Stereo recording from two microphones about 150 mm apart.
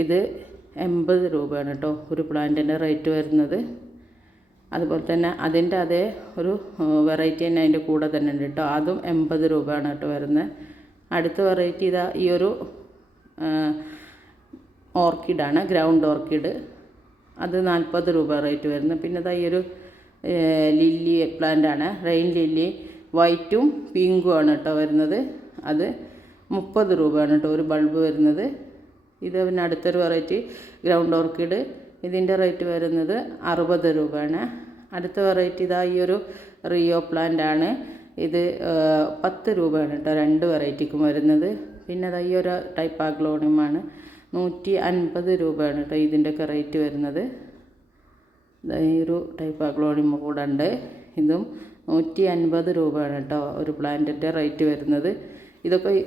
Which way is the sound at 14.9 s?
15° right (ahead or behind).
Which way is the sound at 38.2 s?
15° right (ahead or behind).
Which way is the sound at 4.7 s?
10° right (ahead or behind).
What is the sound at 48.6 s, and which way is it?
Speech, 15° right (ahead or behind).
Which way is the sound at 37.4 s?
15° right (ahead or behind).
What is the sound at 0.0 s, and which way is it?
A woman's voice, 10° right (ahead or behind).